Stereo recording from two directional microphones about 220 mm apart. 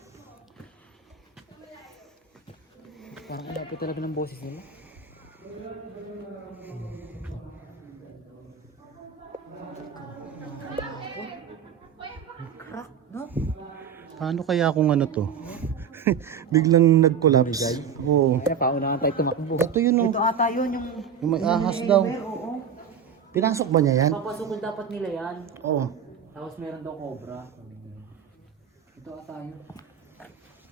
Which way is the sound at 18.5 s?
40° left (ahead or behind).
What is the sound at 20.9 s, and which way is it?
A man's voice, centre (ahead or behind).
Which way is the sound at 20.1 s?
35° left (ahead or behind).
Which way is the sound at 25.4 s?
10° right (ahead or behind).